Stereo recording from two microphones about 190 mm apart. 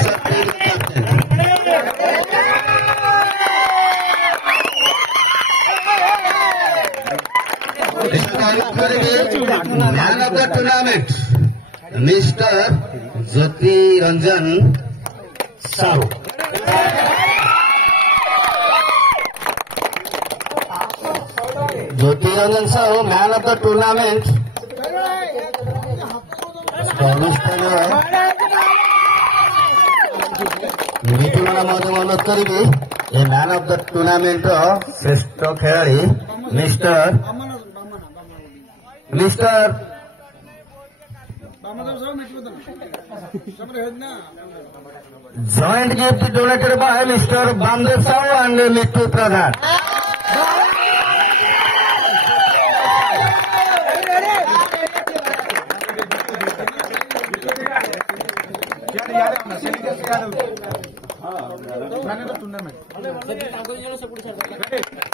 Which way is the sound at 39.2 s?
10° right (ahead or behind).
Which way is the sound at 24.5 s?
65° left (ahead or behind).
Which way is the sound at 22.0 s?
20° right (ahead or behind).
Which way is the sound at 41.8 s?
65° left (ahead or behind).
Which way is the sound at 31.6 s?
25° right (ahead or behind).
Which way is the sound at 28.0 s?
50° left (ahead or behind).